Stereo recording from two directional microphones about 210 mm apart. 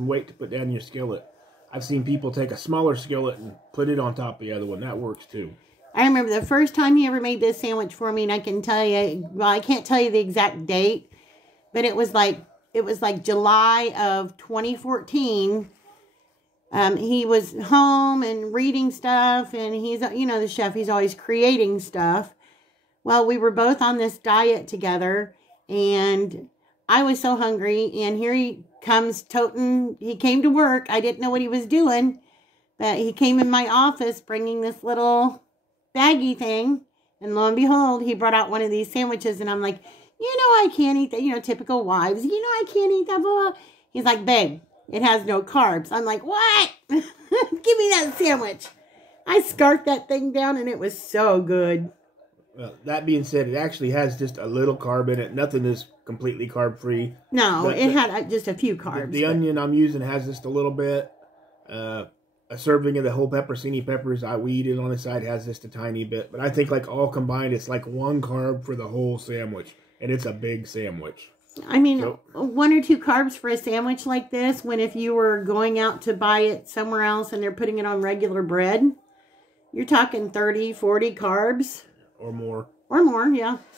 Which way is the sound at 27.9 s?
25° left (ahead or behind).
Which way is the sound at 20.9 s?
25° left (ahead or behind).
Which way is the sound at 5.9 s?
25° left (ahead or behind).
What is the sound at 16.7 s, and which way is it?
A woman's voice, 25° left (ahead or behind).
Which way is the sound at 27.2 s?
20° left (ahead or behind).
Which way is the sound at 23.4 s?
25° left (ahead or behind).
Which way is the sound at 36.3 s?
25° left (ahead or behind).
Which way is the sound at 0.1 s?
25° right (ahead or behind).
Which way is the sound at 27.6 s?
5° left (ahead or behind).